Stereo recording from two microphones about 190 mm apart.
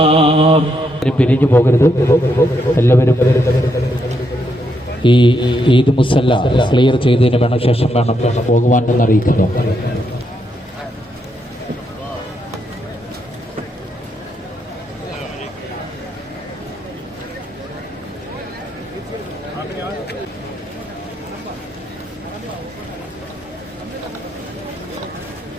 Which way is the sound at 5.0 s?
25° left (ahead or behind).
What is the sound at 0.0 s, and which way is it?
Mantra, 30° right (ahead or behind).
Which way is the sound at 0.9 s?
5° left (ahead or behind).